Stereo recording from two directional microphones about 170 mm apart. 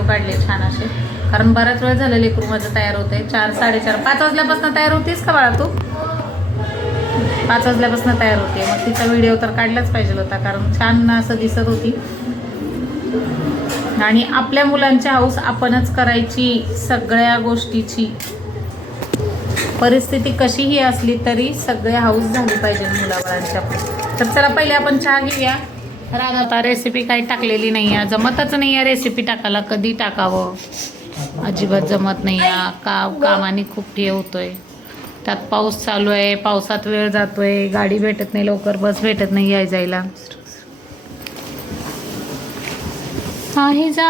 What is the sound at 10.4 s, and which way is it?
A woman's voice, 5° right (ahead or behind).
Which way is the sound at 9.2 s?
10° left (ahead or behind).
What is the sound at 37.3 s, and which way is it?
Speech, 10° right (ahead or behind).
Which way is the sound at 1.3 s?
5° left (ahead or behind).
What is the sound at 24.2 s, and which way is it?
A woman's voice, 10° left (ahead or behind).